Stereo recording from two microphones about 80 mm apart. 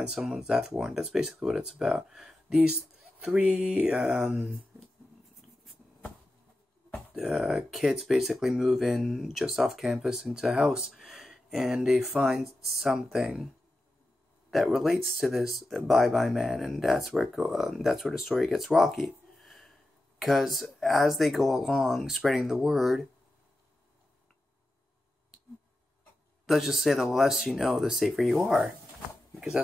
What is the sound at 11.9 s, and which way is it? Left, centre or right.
Speech, centre.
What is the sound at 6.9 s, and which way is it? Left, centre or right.
Speech, centre.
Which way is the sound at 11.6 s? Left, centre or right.
Centre.